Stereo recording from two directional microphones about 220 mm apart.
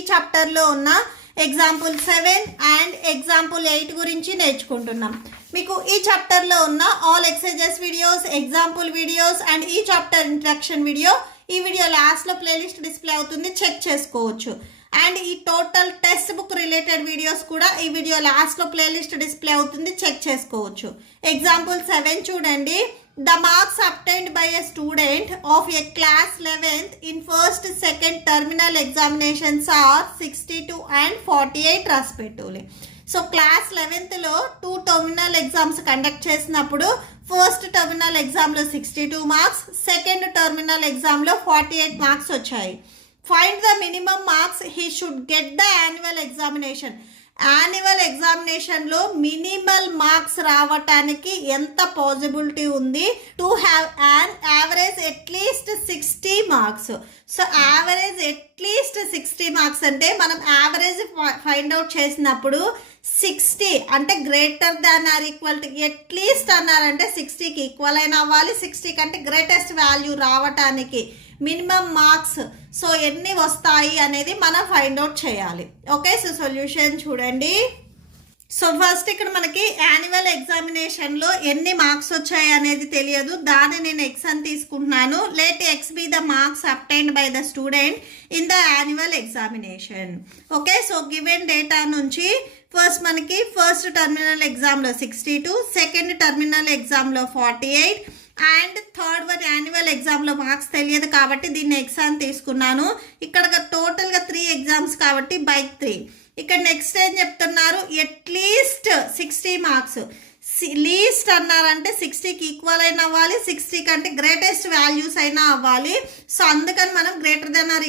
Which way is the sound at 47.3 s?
25° right (ahead or behind).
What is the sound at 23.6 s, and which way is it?
A woman's voice, 20° right (ahead or behind).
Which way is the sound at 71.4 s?
25° right (ahead or behind).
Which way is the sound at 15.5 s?
25° right (ahead or behind).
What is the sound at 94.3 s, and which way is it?
A woman's voice, 45° right (ahead or behind).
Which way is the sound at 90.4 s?
40° right (ahead or behind).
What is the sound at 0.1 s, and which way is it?
A woman's voice, 15° right (ahead or behind).